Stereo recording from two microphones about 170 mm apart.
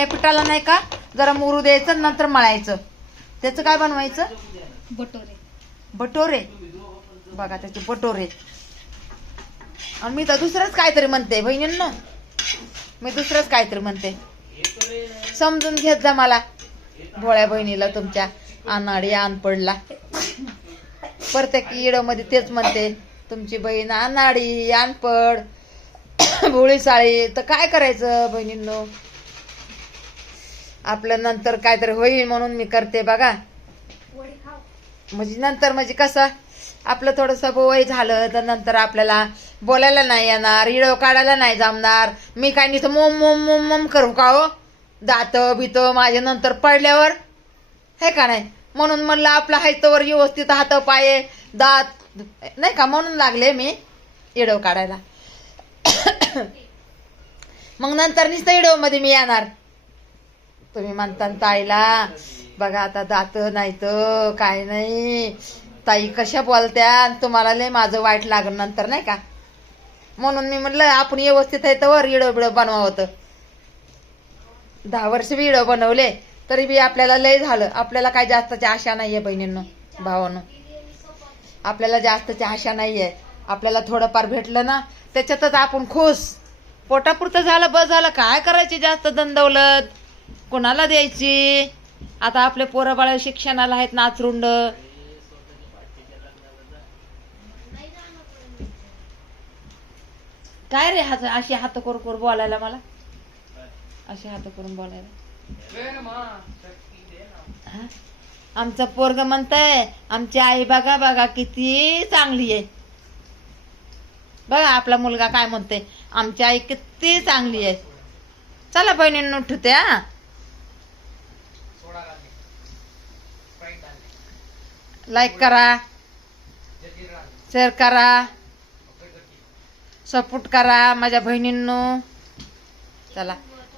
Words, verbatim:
पिठाला नाही का जरा मोरू द्यायचं नंतर मळायचं. त्याचं काय बनवायचं? बटोरे. बटोरे बघा त्याचे बटोरे. आणि मी तर दुसरंच काहीतरी म्हणते बहिणींना, मी दुसरंच काहीतरी म्हणते. समजून घेत जा मला, भोळ्या बहिणीला तुमच्या अनाडी अनपडला. प्रत्येक इडं मध्ये तेच म्हणते, तुमची बहीण अनाडी अनपड भोळी साळी. तर काय करायचं बहिणींनो, आपलं नंतर काहीतरी होईल म्हणून मी करते बघा. म्हणजे नंतर म्हणजे कसं आपलं थोडस वय झालं तर नंतर आपल्याला बोलायला नाही येणार, इडं काढायला नाही जमणार. मी काय नाही तर मोम मोम मोम मोम करू का हो, दात बित माझ्या नंतर पडल्यावर हे का नाही. म्हणून म्हणलं आपला हायतवर व्यवस्थित हात पाये दात नाही का, म्हणून लागले मी इडव काढायला. मग नंतर नुसतं इडव मध्ये मी येणार. तुम्ही म्हणता ताईला बघा आता दात नाही तर काय नाही, ताई कशा बोलत्या, तुम्हाला लय माझं वाईट लागलं नंतर नाही का. म्हणून मी म्हटलं आपण व्यवस्थित आहे तर इडव बिडव बनवा होतं. दहा वर्ष बी इडव बनवले तरी बी आपल्याला लय झालं. आपल्याला काय जास्तची आशा नाहीये बहिणींनो भावांनो, आपल्याला जास्तची आशा नाहीये. आपल्याला थोडंफार भेटलं ना त्याच्यातच आपण खुश. पोटापुरतं झालं बस झालं, काय करायची जास्त दंदवलत, कोणाला द्यायची. आता आपले पोरं बाळ शिक्षणाला आहेत नाचरुंड. काय रे हात अशी हात करून करून बोलायला, मला अशी हात करून बोलायला. आमचं पोरग म्हणतंय आमची आई बघा बघा किती चांगली आहे. बघा आपला मुलगा काय म्हणतोय, आमची आई किती चांगली आहे. चला बहिणींनो ठुते. हा लाईक करा, शेअर करा, सपोर्ट करा माझ्या बहिणींनो. चला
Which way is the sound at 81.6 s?
20° left (ahead or behind).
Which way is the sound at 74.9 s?
25° left (ahead or behind).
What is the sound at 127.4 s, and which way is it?
A woman's voice, centre (ahead or behind).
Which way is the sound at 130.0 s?
Centre (ahead or behind).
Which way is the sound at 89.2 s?
Centre (ahead or behind).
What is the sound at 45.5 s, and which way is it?
Speech, 20° left (ahead or behind).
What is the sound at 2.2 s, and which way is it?
A woman's voice, 20° left (ahead or behind).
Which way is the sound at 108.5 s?
20° right (ahead or behind).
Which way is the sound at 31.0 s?
15° left (ahead or behind).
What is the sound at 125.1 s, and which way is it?
A woman's voice, centre (ahead or behind).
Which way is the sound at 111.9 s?
15° right (ahead or behind).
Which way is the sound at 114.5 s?
10° right (ahead or behind).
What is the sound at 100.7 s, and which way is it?
A woman's voice, 25° right (ahead or behind).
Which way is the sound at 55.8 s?
20° left (ahead or behind).